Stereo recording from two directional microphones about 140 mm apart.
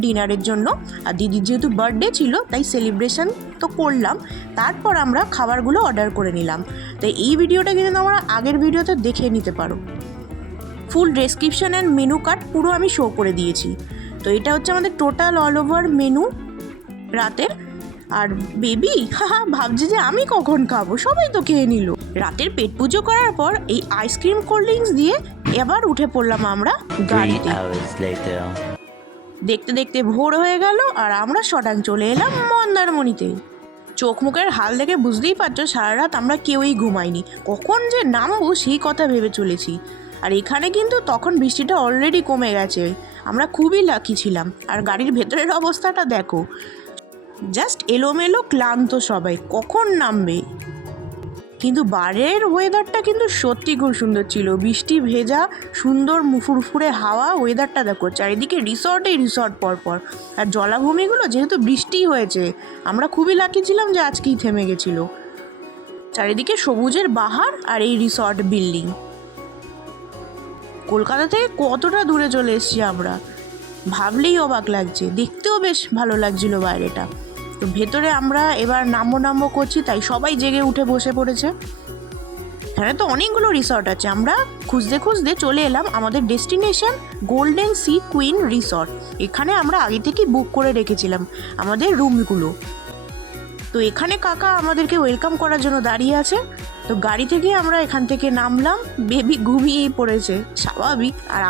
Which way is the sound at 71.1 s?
55° right (ahead or behind).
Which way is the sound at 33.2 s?
40° right (ahead or behind).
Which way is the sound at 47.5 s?
50° right (ahead or behind).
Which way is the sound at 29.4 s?
45° right (ahead or behind).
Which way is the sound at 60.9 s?
40° right (ahead or behind).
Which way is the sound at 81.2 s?
40° right (ahead or behind).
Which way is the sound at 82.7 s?
50° right (ahead or behind).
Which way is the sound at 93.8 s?
50° right (ahead or behind).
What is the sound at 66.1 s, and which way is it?
Speech, 45° right (ahead or behind).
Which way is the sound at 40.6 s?
40° right (ahead or behind).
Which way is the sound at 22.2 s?
50° right (ahead or behind).